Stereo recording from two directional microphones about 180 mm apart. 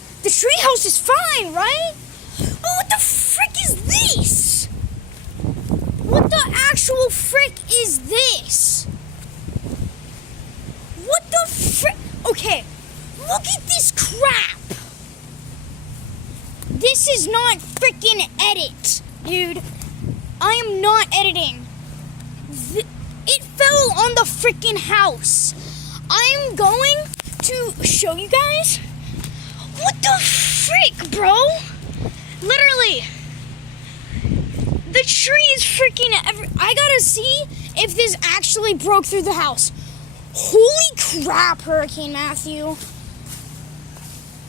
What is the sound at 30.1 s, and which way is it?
Speech, 40° left (ahead or behind).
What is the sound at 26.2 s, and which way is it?
A child's voice, 30° left (ahead or behind).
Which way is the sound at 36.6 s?
25° left (ahead or behind).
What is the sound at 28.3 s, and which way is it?
A woman's voice, 25° left (ahead or behind).